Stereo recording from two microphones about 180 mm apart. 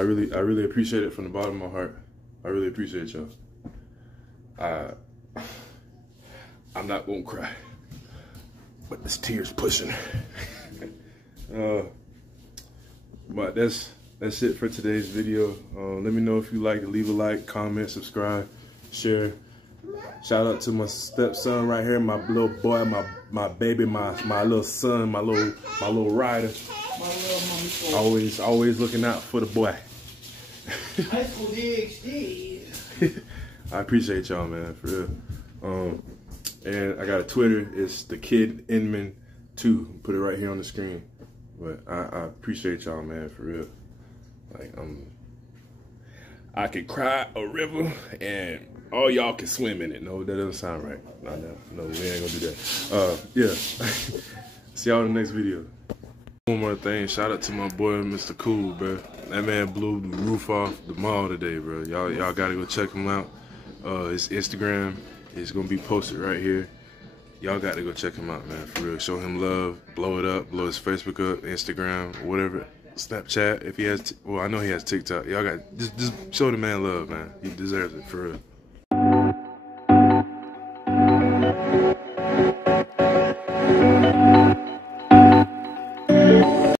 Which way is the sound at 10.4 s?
5° left (ahead or behind).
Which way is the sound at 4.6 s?
5° right (ahead or behind).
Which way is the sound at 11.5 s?
10° right (ahead or behind).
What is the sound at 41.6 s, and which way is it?
Speech, 10° right (ahead or behind).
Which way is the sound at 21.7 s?
15° left (ahead or behind).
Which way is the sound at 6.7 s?
10° right (ahead or behind).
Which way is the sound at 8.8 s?
15° right (ahead or behind).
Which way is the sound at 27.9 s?
10° right (ahead or behind).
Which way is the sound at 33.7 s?
5° right (ahead or behind).